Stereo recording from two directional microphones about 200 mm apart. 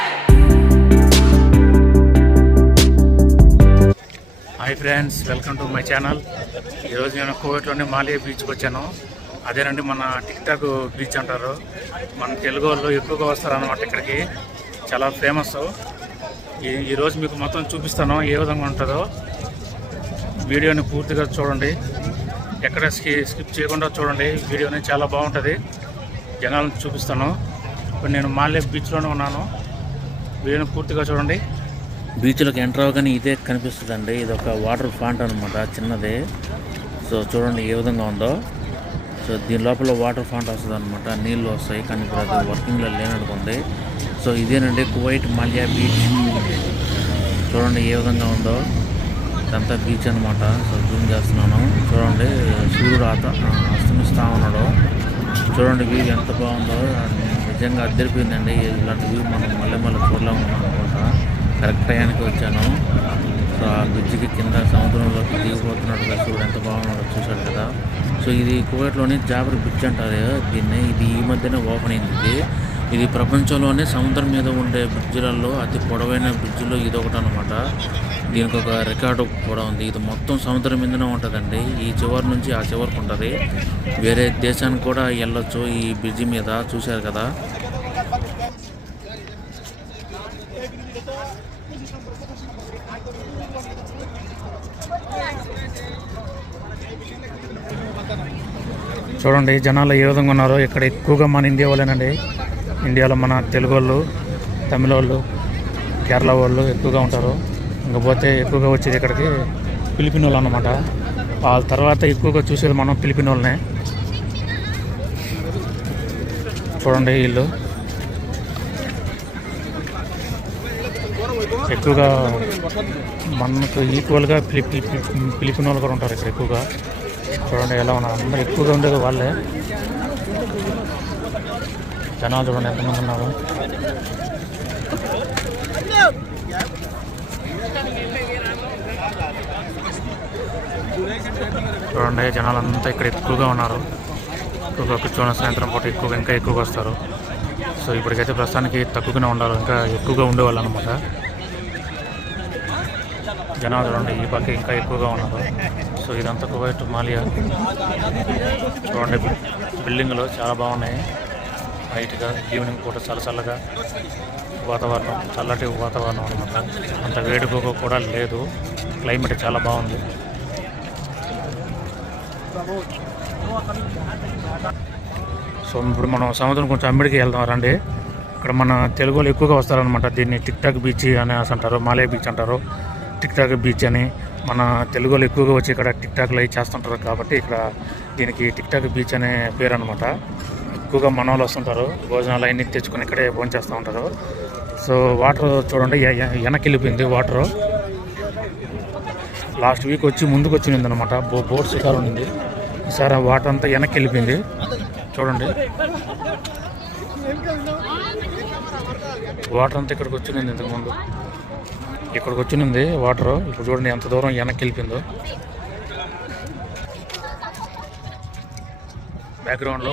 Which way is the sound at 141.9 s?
5° left (ahead or behind).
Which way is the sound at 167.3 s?
Centre (ahead or behind).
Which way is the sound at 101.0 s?
15° left (ahead or behind).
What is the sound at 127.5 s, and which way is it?
Speech, 15° left (ahead or behind).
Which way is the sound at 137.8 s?
50° left (ahead or behind).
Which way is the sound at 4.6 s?
5° left (ahead or behind).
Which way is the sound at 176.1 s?
5° left (ahead or behind).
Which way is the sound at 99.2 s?
15° left (ahead or behind).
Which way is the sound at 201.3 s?
30° left (ahead or behind).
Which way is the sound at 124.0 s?
10° left (ahead or behind).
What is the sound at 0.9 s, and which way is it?
Music, centre (ahead or behind).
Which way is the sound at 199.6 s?
10° left (ahead or behind).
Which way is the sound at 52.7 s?
60° left (ahead or behind).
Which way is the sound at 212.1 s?
5° left (ahead or behind).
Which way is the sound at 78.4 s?
Centre (ahead or behind).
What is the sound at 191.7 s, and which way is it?
A man's voice, 10° right (ahead or behind).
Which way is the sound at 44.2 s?
Centre (ahead or behind).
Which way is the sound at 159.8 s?
5° left (ahead or behind).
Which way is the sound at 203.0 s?
15° left (ahead or behind).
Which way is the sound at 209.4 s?
5° left (ahead or behind).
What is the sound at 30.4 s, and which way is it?
Speech, centre (ahead or behind).